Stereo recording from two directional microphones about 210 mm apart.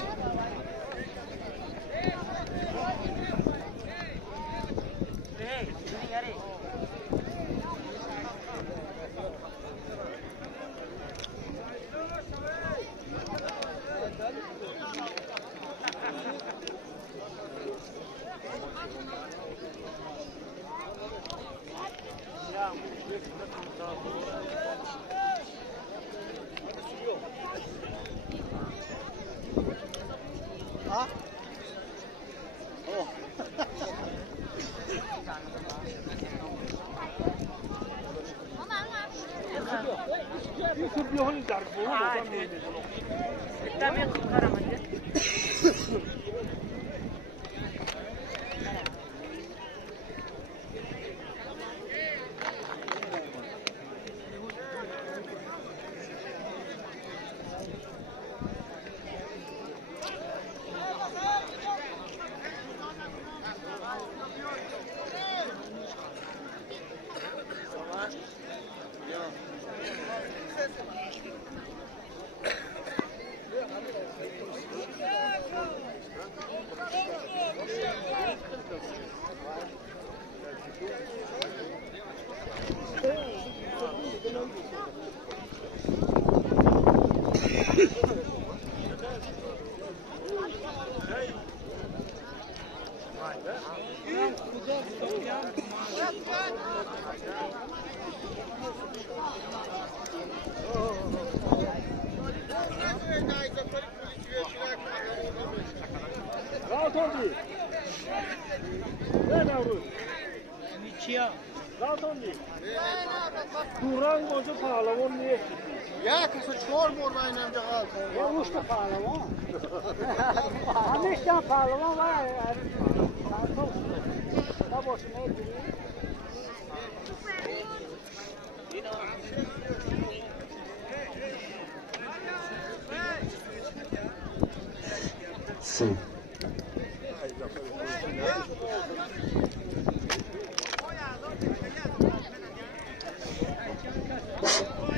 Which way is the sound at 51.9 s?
20° right (ahead or behind).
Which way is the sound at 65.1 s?
30° left (ahead or behind).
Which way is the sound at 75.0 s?
45° left (ahead or behind).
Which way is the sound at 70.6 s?
50° left (ahead or behind).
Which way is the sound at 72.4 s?
50° left (ahead or behind).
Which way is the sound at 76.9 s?
40° left (ahead or behind).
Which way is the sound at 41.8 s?
10° left (ahead or behind).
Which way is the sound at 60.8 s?
30° left (ahead or behind).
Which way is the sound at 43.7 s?
10° left (ahead or behind).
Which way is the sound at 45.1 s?
45° right (ahead or behind).